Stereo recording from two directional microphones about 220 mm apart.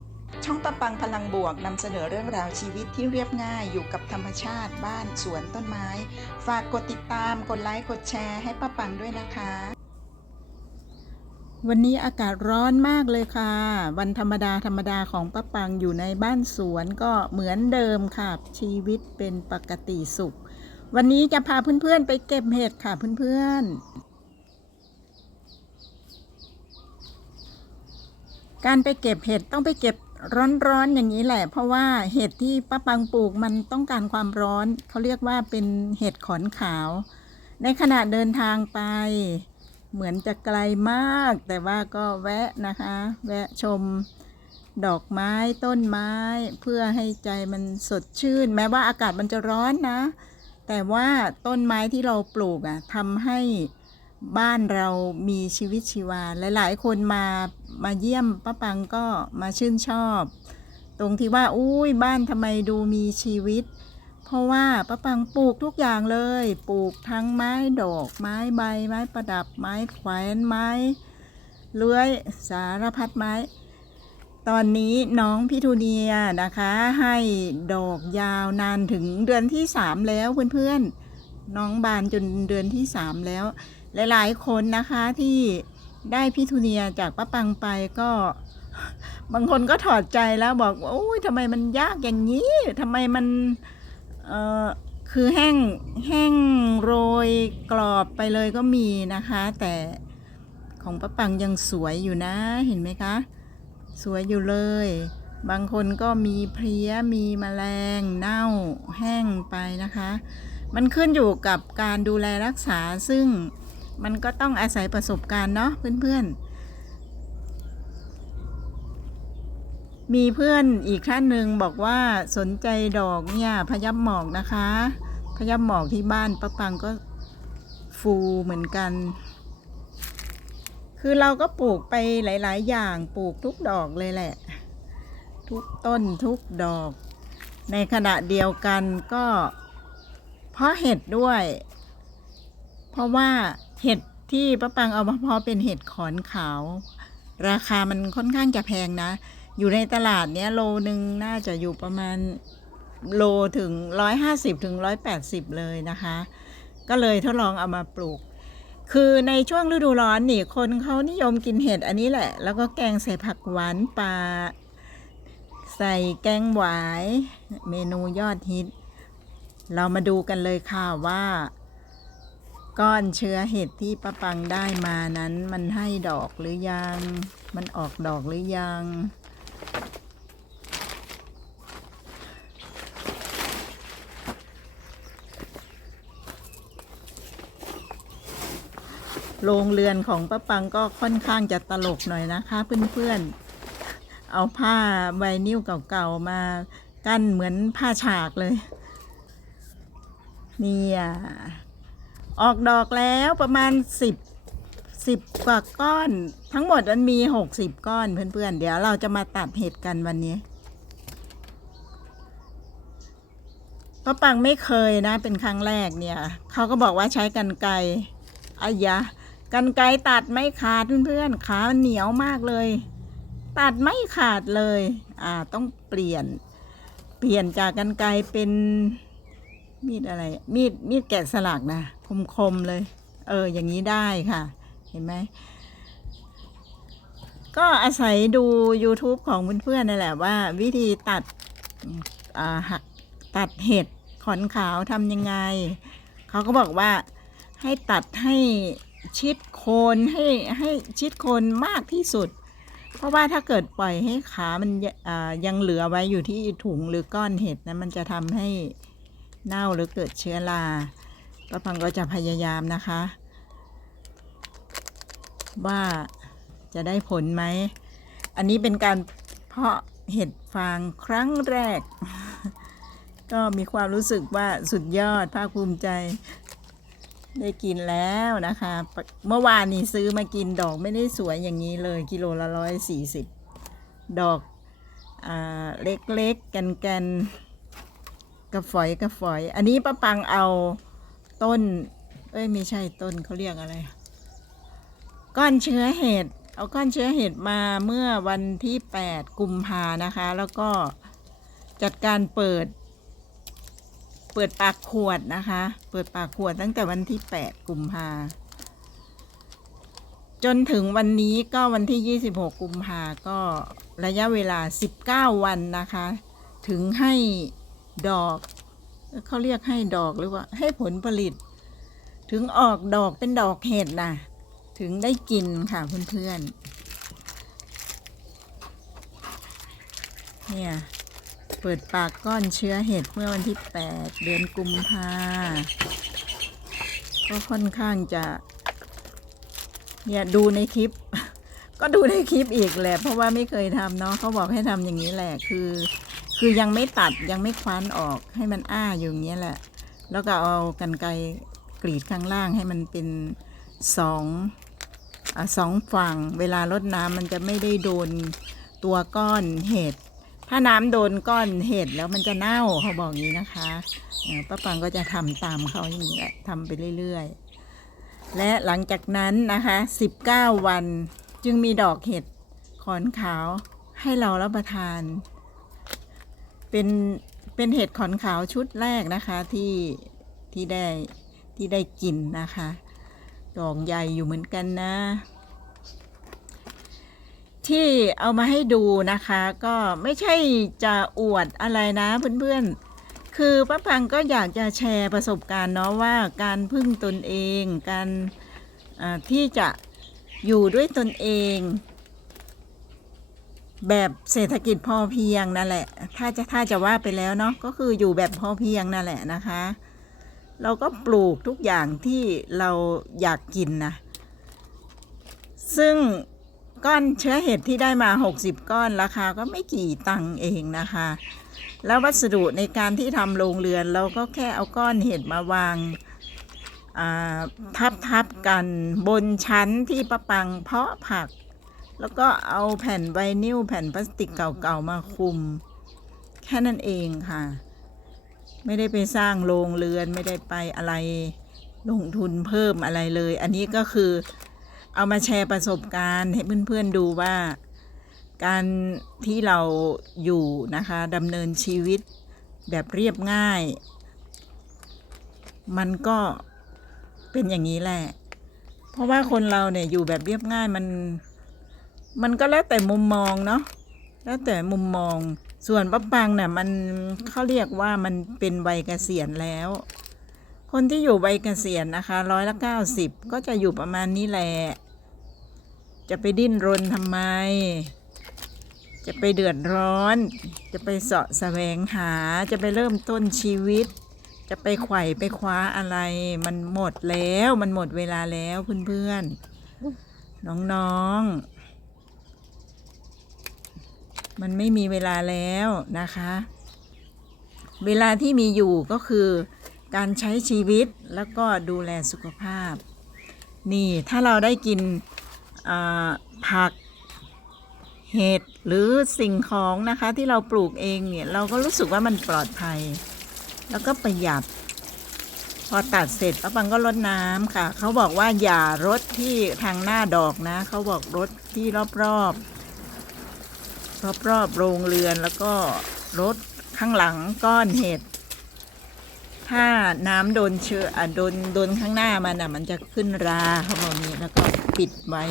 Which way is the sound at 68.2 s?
5° left (ahead or behind).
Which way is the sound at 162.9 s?
5° left (ahead or behind).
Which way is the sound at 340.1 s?
10° left (ahead or behind).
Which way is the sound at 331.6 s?
10° left (ahead or behind).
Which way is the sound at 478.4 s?
10° right (ahead or behind).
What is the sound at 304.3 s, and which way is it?
Speech, 10° left (ahead or behind).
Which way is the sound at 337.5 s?
10° left (ahead or behind).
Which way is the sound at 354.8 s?
5° right (ahead or behind).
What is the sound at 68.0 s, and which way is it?
Speech, 15° right (ahead or behind).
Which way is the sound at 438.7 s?
Centre (ahead or behind).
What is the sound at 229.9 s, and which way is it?
A woman's voice, 5° left (ahead or behind).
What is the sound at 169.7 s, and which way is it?
Speech, 5° left (ahead or behind).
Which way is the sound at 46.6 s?
10° left (ahead or behind).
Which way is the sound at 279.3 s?
5° left (ahead or behind).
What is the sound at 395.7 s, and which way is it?
A woman's voice, 10° left (ahead or behind).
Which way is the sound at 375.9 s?
5° right (ahead or behind).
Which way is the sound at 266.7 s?
5° left (ahead or behind).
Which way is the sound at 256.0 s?
5° left (ahead or behind).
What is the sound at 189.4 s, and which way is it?
A woman's voice, 10° left (ahead or behind).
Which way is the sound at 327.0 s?
5° right (ahead or behind).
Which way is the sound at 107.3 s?
5° left (ahead or behind).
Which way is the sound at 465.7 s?
Centre (ahead or behind).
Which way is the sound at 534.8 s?
5° left (ahead or behind).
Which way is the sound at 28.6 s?
10° left (ahead or behind).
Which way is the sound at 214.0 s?
10° left (ahead or behind).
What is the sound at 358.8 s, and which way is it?
A woman's voice, 5° left (ahead or behind).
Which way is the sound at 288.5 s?
10° left (ahead or behind).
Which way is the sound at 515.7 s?
Centre (ahead or behind).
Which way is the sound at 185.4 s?
5° left (ahead or behind).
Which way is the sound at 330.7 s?
5° right (ahead or behind).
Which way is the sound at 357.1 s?
5° right (ahead or behind).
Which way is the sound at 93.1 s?
5° left (ahead or behind).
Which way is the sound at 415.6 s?
5° left (ahead or behind).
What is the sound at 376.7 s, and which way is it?
Speech, 5° left (ahead or behind).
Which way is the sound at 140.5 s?
5° left (ahead or behind).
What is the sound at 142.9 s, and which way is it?
A woman's voice, 5° left (ahead or behind).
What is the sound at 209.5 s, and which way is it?
A woman's voice, 10° left (ahead or behind).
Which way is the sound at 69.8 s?
10° left (ahead or behind).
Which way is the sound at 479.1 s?
Centre (ahead or behind).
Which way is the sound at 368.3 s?
10° left (ahead or behind).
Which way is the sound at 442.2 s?
Centre (ahead or behind).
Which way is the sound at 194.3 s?
10° left (ahead or behind).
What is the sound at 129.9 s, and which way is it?
Speech, 10° left (ahead or behind).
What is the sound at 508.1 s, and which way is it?
Speech, 5° right (ahead or behind).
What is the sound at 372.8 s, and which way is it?
Speech, 10° left (ahead or behind).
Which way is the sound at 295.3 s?
5° left (ahead or behind).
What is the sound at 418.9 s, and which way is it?
A woman's voice, 5° left (ahead or behind).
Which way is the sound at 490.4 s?
Centre (ahead or behind).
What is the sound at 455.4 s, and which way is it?
Speech, centre (ahead or behind).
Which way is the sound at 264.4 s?
Centre (ahead or behind).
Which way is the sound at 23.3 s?
10° left (ahead or behind).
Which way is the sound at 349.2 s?
10° left (ahead or behind).